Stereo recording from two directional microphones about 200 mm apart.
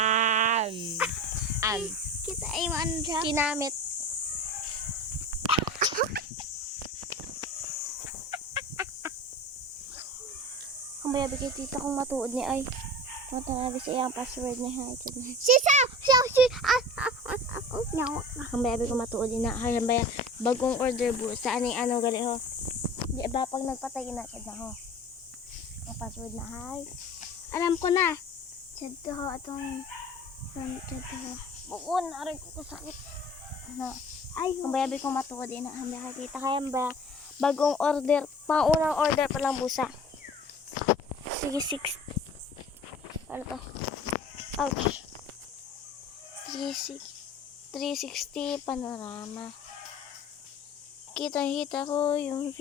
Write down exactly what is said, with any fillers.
An. An. Kita ay ano siya? Kinamit. Ang bayabi kay tita kung matuod ni ay. Mata nabi sa iyang password ni ha. Si sa si si ah ah. Ang bayabi ko matuod din na. Ang bayabi bagong order bu sa aning ano gali ho. Di ba pag nagpatay na siya na ho. Ang password na hay. Alam ko na. Sad to ho atong sad to ho. Bukon aray ko sakit. Na. Ay, ang bayabi ko matuod din na. Ang bayabi tita kaya ba bagong order, paunang order pa lang busa. Sige six. Ano to? Ouch. three sixty panorama. Kita-kita ko yung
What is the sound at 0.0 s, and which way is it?
Wail, 35° right (ahead or behind).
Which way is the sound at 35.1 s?
15° left (ahead or behind).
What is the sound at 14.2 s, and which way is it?
Speech, 10° right (ahead or behind).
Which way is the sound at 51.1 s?
5° left (ahead or behind).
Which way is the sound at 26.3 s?
10° right (ahead or behind).